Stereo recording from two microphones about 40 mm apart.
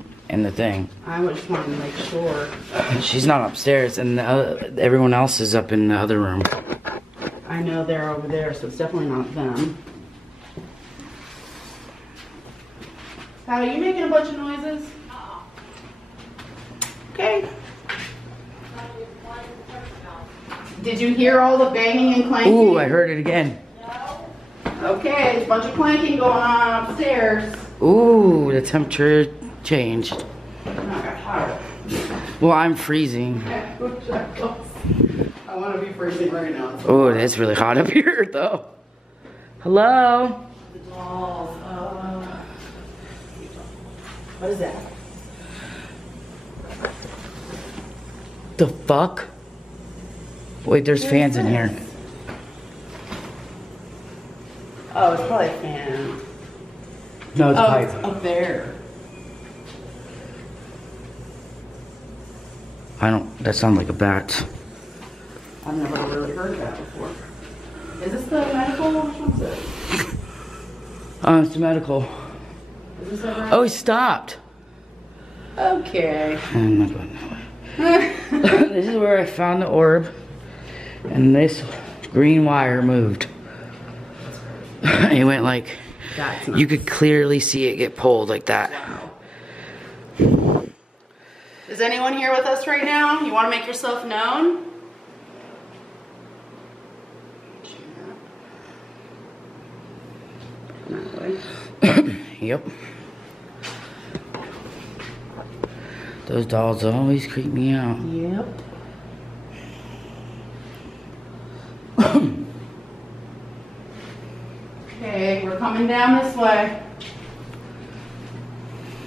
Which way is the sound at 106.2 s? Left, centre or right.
Centre.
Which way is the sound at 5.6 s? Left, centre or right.
Centre.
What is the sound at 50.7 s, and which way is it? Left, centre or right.
A man's voice, centre.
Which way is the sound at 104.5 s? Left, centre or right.
Centre.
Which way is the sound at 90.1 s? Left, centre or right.
Right.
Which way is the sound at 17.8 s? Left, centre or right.
Centre.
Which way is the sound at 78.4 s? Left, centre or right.
Centre.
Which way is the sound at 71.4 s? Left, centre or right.
Centre.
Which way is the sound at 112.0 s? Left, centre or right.
Centre.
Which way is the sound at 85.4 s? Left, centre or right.
Right.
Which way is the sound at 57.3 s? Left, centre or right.
Centre.